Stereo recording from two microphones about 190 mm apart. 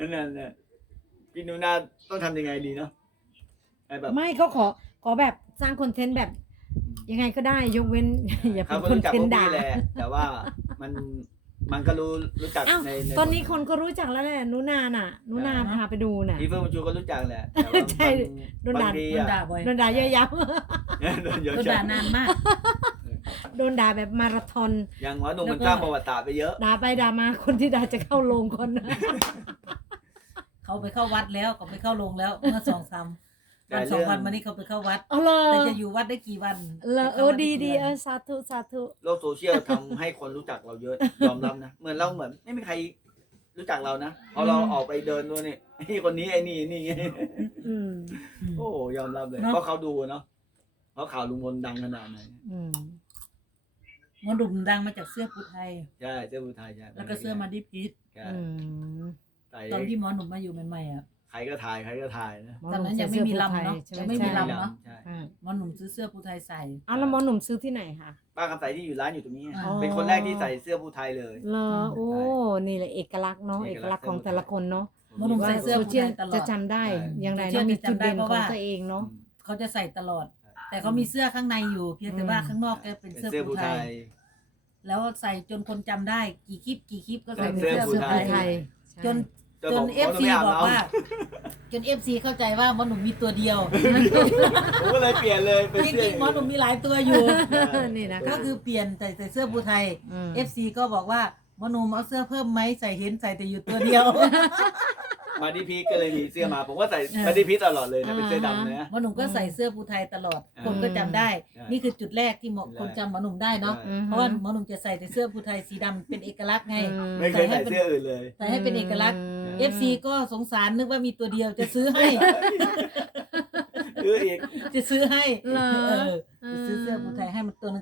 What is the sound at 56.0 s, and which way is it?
A man's voice, 5° right (ahead or behind).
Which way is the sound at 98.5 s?
20° right (ahead or behind).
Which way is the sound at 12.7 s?
25° right (ahead or behind).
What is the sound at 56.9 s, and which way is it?
Speech, 50° right (ahead or behind).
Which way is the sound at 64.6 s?
45° right (ahead or behind).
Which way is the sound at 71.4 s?
25° right (ahead or behind).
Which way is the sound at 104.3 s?
55° right (ahead or behind).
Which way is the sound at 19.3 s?
50° right (ahead or behind).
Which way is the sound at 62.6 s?
50° right (ahead or behind).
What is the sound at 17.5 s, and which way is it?
A woman's voice, 40° right (ahead or behind).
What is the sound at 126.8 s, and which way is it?
A woman's voice, 20° right (ahead or behind).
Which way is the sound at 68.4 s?
5° right (ahead or behind).